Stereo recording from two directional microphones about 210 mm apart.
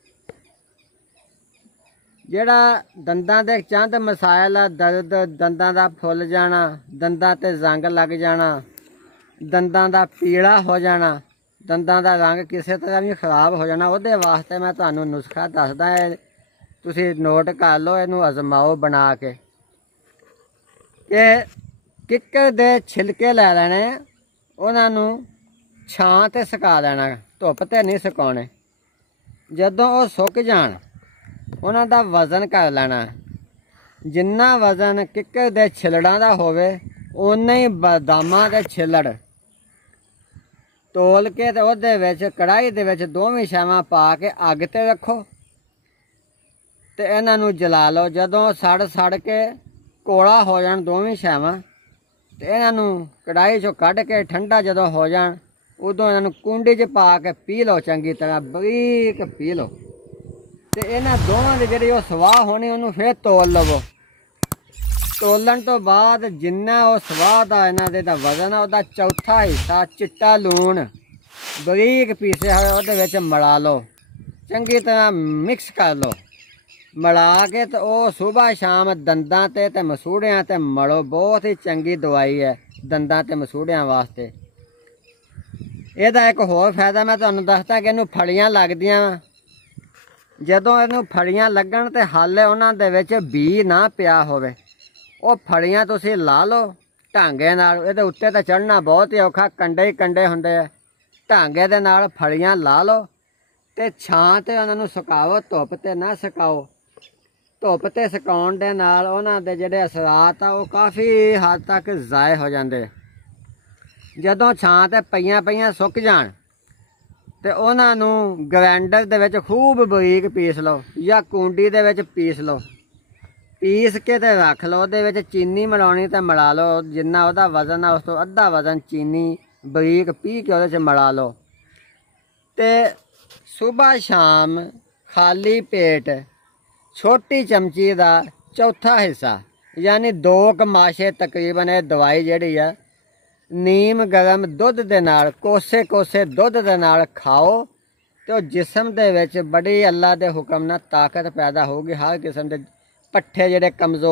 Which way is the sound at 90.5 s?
55° left (ahead or behind).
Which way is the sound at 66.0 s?
55° left (ahead or behind).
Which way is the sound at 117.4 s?
55° left (ahead or behind).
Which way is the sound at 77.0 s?
50° left (ahead or behind).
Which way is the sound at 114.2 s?
50° left (ahead or behind).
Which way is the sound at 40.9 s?
50° left (ahead or behind).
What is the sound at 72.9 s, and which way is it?
Speech, 50° left (ahead or behind).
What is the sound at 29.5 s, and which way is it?
Speech, 50° left (ahead or behind).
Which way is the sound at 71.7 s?
55° left (ahead or behind).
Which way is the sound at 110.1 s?
50° left (ahead or behind).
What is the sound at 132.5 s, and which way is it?
Speech, 55° left (ahead or behind).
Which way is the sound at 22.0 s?
55° left (ahead or behind).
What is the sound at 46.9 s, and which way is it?
Speech, 50° left (ahead or behind).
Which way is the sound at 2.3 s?
50° left (ahead or behind).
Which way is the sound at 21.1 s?
50° left (ahead or behind).